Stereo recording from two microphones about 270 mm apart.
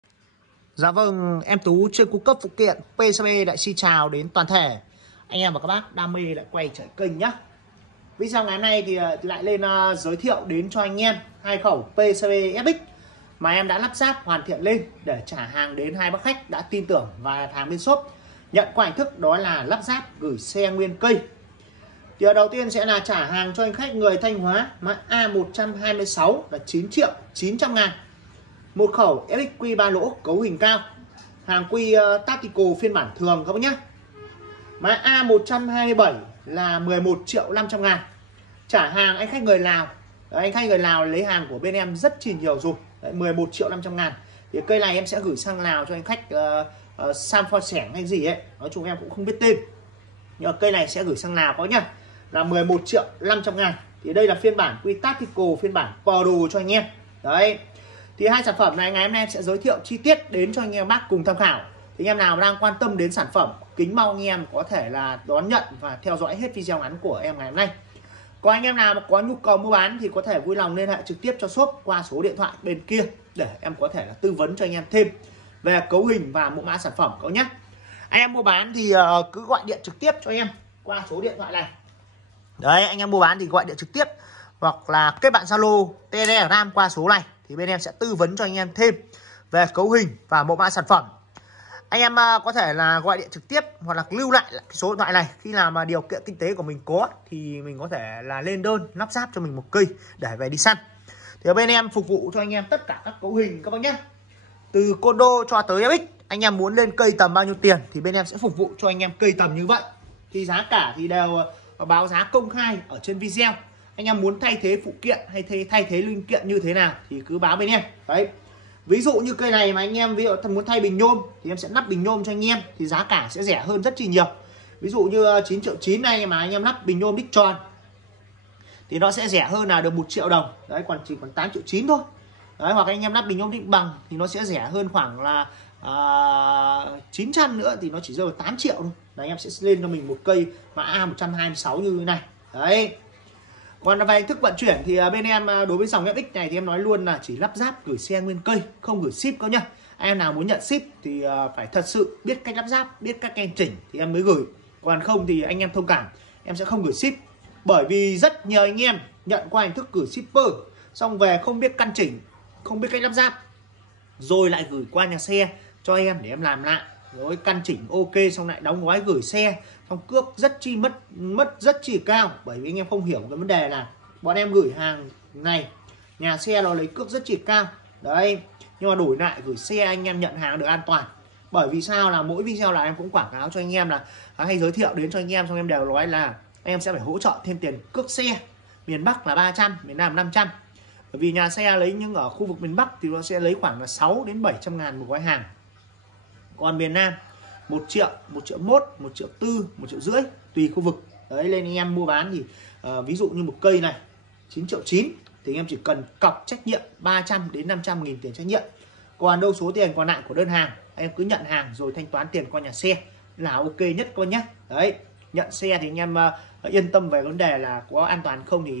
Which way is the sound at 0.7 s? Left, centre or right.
Centre.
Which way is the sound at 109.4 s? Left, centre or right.
Right.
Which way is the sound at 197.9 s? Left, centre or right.
Centre.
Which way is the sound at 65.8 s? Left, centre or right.
Centre.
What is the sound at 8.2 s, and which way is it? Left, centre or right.
Speech, centre.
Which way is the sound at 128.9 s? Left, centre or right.
Centre.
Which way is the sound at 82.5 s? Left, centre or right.
Centre.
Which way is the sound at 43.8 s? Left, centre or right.
Centre.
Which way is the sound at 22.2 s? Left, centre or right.
Centre.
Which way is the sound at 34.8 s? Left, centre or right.
Centre.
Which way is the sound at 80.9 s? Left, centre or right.
Centre.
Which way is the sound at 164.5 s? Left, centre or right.
Centre.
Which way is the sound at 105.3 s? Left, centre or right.
Centre.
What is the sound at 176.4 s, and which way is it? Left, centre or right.
Speech, centre.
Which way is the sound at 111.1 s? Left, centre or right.
Centre.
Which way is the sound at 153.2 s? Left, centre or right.
Centre.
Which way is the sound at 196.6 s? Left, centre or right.
Centre.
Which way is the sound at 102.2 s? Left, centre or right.
Left.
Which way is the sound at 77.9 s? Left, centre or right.
Right.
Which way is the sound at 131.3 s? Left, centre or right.
Centre.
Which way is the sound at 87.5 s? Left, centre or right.
Centre.